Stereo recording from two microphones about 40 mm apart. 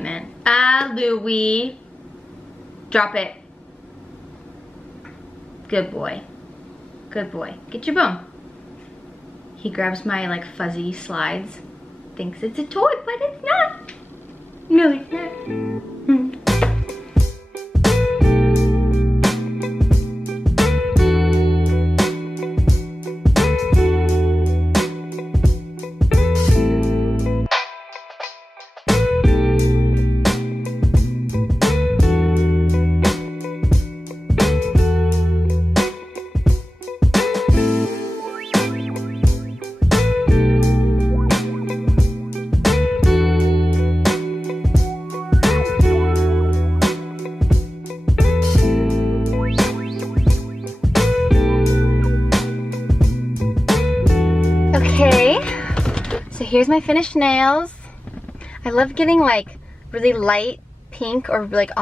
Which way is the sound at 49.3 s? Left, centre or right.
Centre.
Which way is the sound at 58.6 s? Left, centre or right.
Left.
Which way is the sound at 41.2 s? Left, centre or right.
Centre.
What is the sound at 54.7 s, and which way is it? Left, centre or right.
Music, left.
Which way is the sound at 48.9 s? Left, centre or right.
Centre.